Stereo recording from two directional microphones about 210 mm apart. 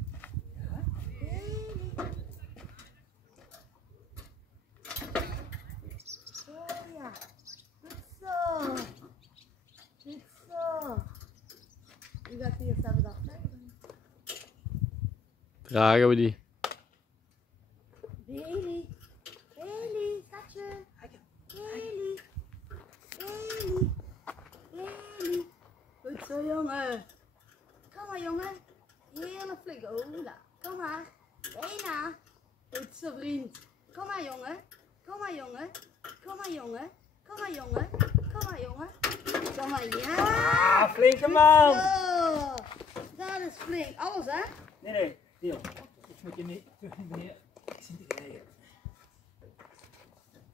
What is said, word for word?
소리야, 됐어, 됐어. 이거 뒤에 싸우다. Dragen we die? Bailey, Bailey, schatje. Bailey, Bailey, Bailey. Goed zo, jongen. Kom maar, jongen. Hele flink. Ola. Kom maar. Bijna. Goed zo, vriend. Kom maar, jongen. Kom maar, jongen. Kom maar, jongen. Kom maar, jongen. Kom maar, jongen. Kom maar, ja. Ah, flinke man. Zo. Dat is flink. Alles, hè? Nee, nee. Deel. Ik moet je niet terug niet meer zien te krijgen.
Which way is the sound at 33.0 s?
5° right (ahead or behind).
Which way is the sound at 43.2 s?
5° right (ahead or behind).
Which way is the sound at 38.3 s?
Centre (ahead or behind).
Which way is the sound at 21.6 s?
10° right (ahead or behind).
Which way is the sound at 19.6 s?
5° right (ahead or behind).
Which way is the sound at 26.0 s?
5° right (ahead or behind).